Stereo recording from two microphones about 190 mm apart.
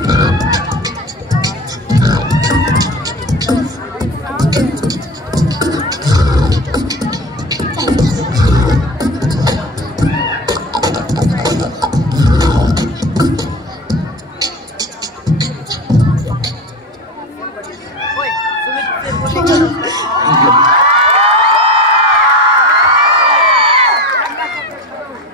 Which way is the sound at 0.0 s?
20° right (ahead or behind).